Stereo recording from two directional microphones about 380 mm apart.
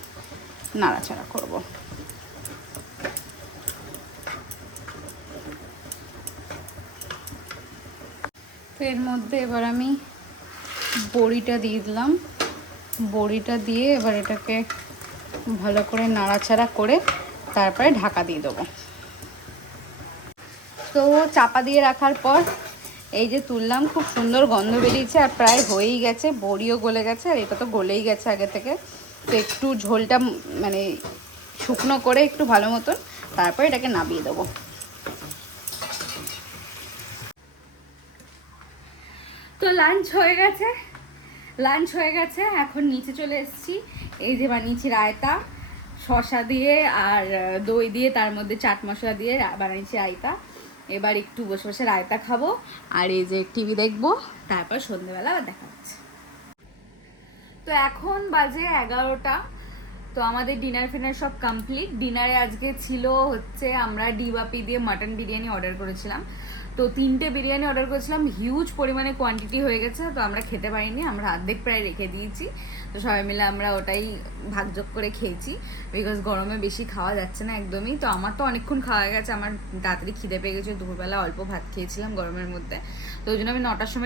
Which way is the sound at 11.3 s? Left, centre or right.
Centre.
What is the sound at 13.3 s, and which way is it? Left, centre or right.
Speech, centre.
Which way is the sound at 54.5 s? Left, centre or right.
Left.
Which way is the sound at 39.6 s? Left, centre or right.
Centre.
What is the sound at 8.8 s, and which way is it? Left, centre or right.
Speech, centre.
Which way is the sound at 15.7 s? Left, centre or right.
Centre.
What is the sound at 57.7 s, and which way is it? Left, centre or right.
A woman's voice, centre.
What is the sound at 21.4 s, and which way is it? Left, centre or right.
Speech, centre.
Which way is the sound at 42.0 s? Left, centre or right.
Centre.